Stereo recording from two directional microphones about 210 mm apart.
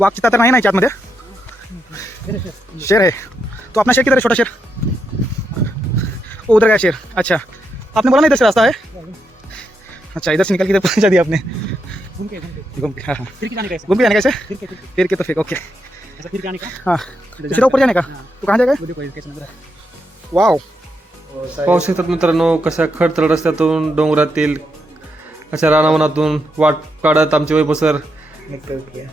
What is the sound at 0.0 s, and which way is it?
Speech, 10° left (ahead or behind).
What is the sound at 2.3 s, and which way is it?
Speech, 15° left (ahead or behind).